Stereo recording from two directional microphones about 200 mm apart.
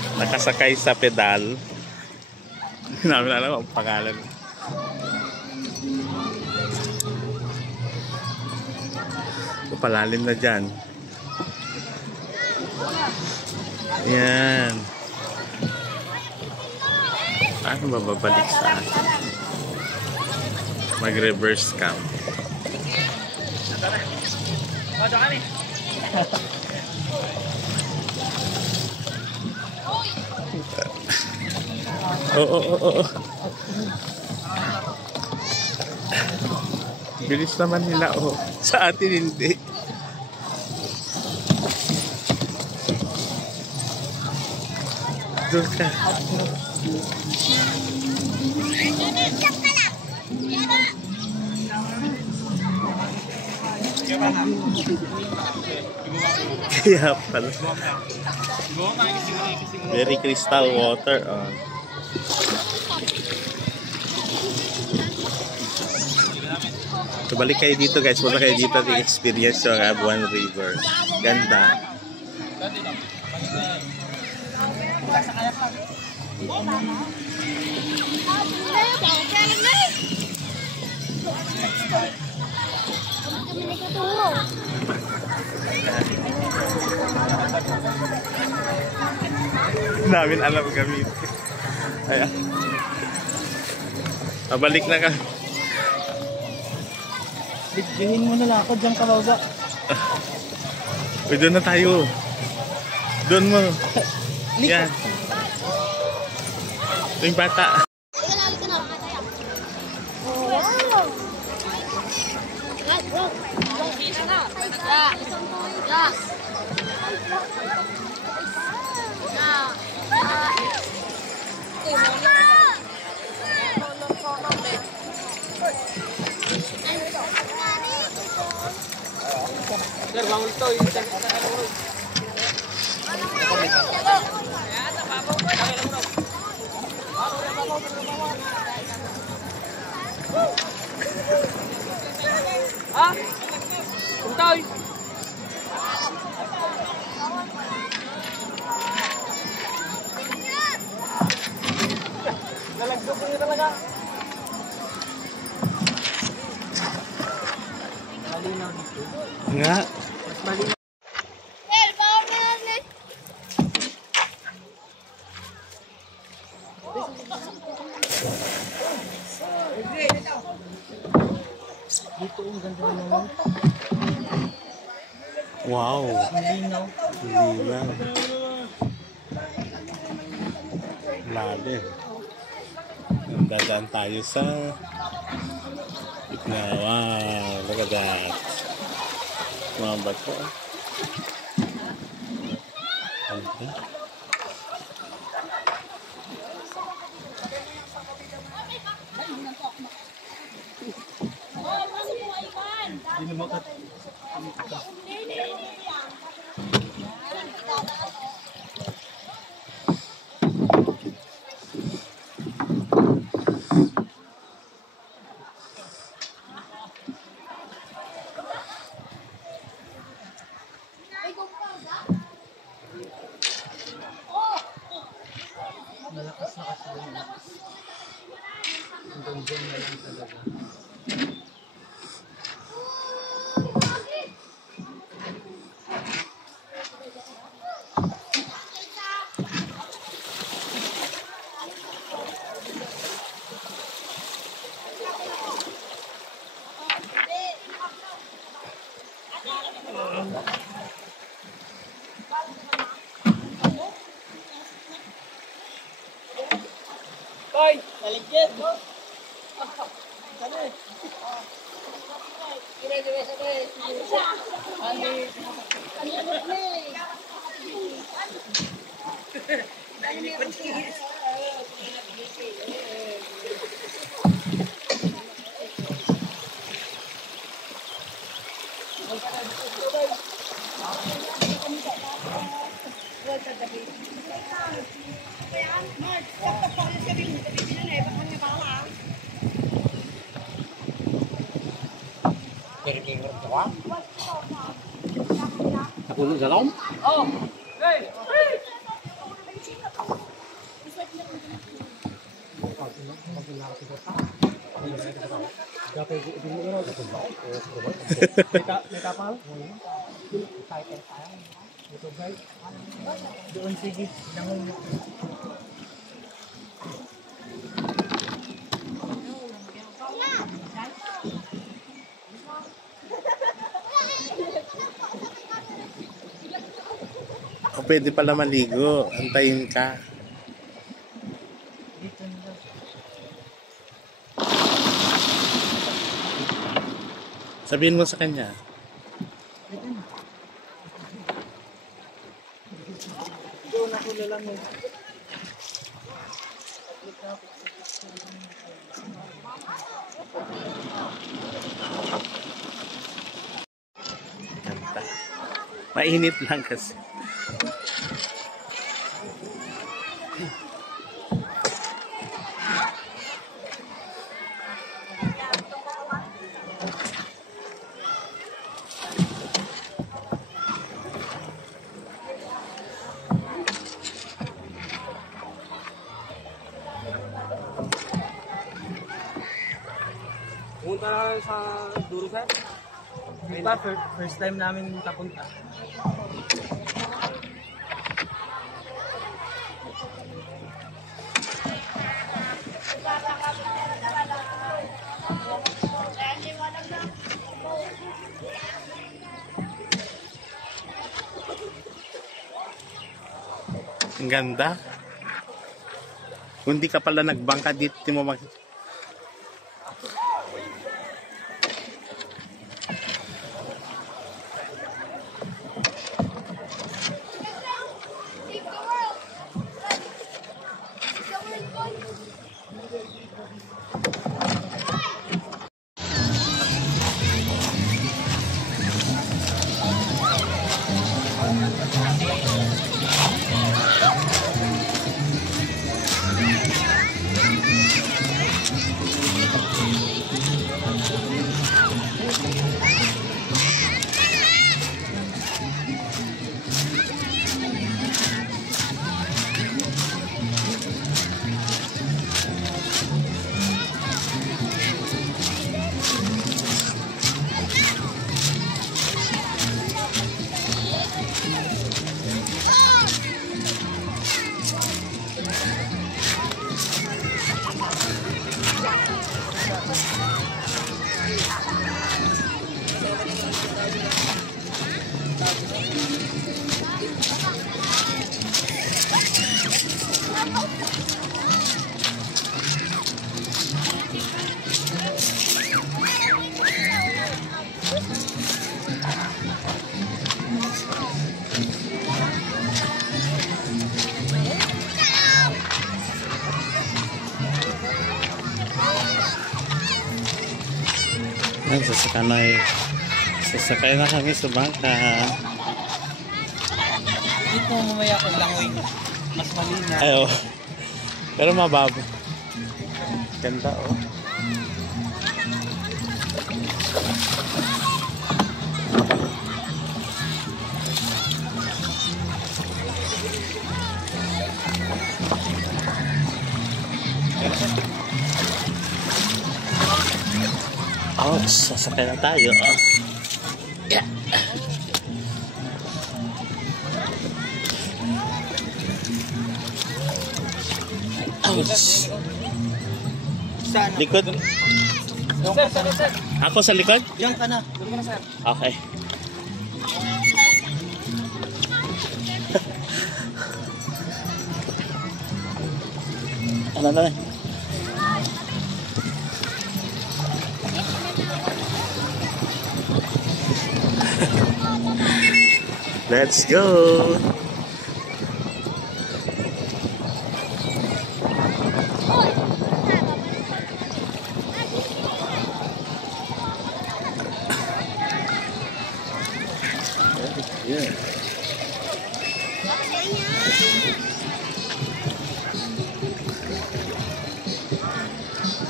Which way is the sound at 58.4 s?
50° right (ahead or behind).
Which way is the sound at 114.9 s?
30° right (ahead or behind).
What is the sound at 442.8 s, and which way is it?
Children playing, 35° right (ahead or behind).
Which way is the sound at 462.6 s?
50° right (ahead or behind).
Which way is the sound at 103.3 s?
5° right (ahead or behind).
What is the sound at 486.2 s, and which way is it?
Music, 50° right (ahead or behind).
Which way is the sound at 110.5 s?
40° right (ahead or behind).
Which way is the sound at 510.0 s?
30° right (ahead or behind).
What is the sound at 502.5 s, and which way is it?
Speech, 55° right (ahead or behind).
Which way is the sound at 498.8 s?
50° right (ahead or behind).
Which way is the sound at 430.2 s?
20° right (ahead or behind).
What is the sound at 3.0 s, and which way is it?
Speech, 5° right (ahead or behind).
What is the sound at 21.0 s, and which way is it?
Speech, centre (ahead or behind).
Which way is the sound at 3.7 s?
25° right (ahead or behind).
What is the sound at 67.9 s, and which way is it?
Speech, 15° right (ahead or behind).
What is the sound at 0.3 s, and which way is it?
Speech, 10° right (ahead or behind).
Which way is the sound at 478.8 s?
45° right (ahead or behind).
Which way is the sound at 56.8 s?
10° right (ahead or behind).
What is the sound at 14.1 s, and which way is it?
Speech, 10° right (ahead or behind).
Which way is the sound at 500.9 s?
45° right (ahead or behind).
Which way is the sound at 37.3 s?
5° right (ahead or behind).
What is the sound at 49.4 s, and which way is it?
Children playing, 50° right (ahead or behind).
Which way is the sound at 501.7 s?
40° right (ahead or behind).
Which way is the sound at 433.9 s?
25° right (ahead or behind).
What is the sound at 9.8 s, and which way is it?
Speech, 15° right (ahead or behind).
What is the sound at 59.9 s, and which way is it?
Speech, centre (ahead or behind).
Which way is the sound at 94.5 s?
Centre (ahead or behind).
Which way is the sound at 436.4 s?
55° right (ahead or behind).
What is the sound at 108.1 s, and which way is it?
Children playing, 30° right (ahead or behind).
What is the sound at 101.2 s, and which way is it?
Speech, 5° right (ahead or behind).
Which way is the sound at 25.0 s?
50° left (ahead or behind).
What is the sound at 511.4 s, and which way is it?
Speech, 25° right (ahead or behind).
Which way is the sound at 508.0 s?
30° left (ahead or behind).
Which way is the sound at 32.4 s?
20° right (ahead or behind).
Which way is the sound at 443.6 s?
40° right (ahead or behind).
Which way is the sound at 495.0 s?
55° right (ahead or behind).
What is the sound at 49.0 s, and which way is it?
Vehicle, 40° right (ahead or behind).